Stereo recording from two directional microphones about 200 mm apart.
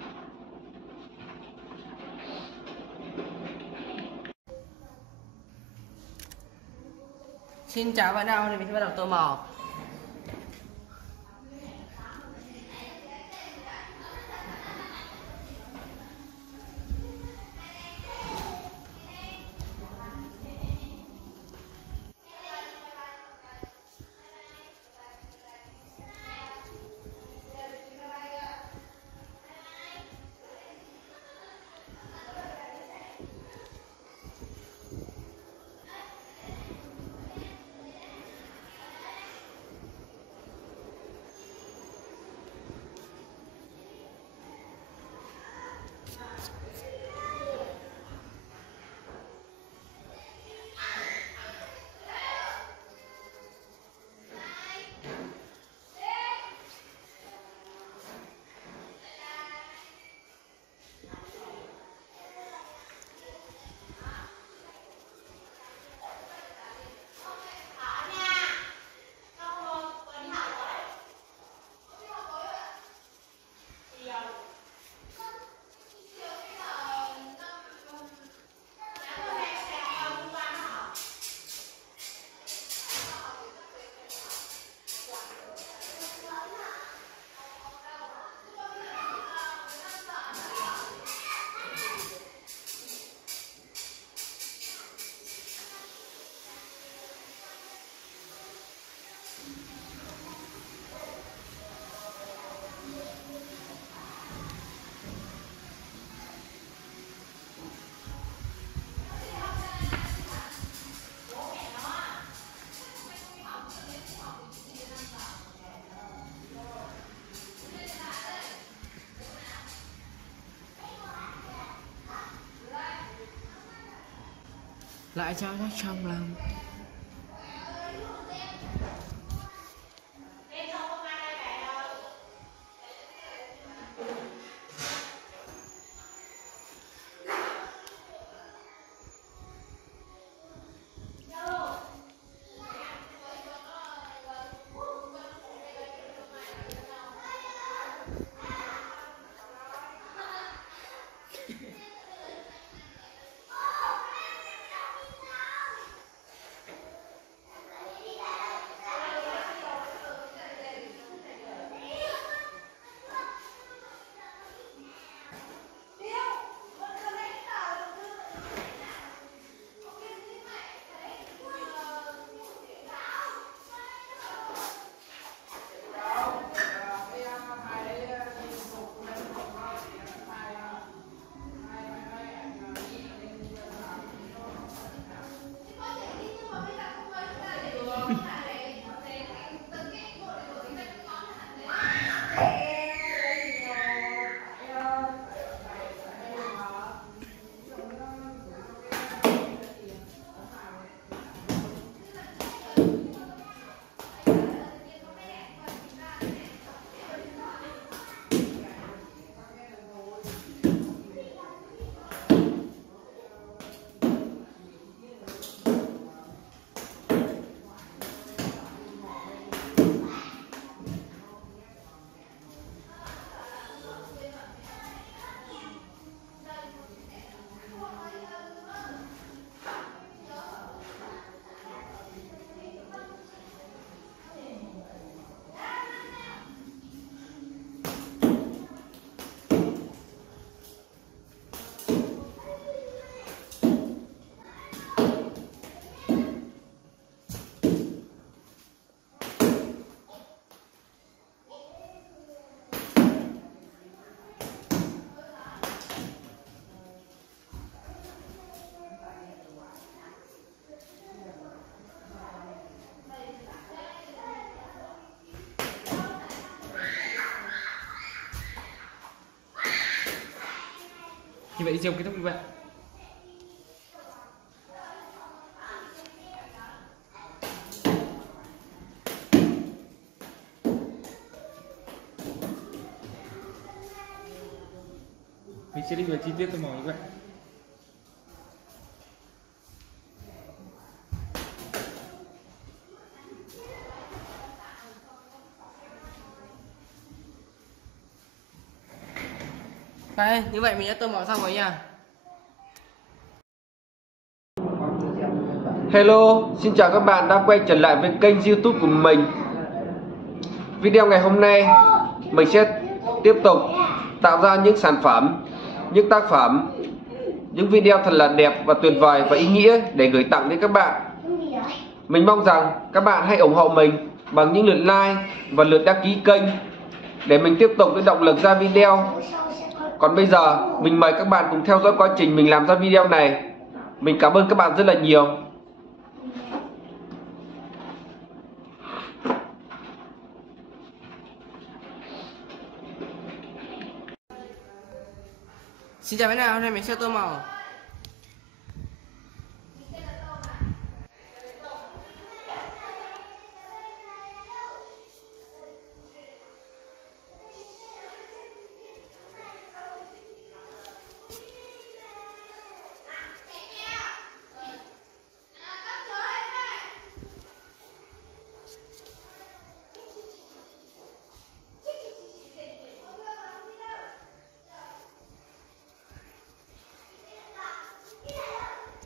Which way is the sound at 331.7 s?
Centre (ahead or behind).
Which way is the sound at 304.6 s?
Centre (ahead or behind).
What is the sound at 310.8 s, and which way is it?
A man's voice, centre (ahead or behind).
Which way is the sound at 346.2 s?
25° right (ahead or behind).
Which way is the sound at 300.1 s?
25° right (ahead or behind).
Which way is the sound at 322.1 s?
Centre (ahead or behind).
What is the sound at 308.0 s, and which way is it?
A man's voice, centre (ahead or behind).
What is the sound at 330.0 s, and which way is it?
A man's voice, centre (ahead or behind).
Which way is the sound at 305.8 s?
5° right (ahead or behind).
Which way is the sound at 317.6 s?
5° right (ahead or behind).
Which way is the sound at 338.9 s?
5° right (ahead or behind).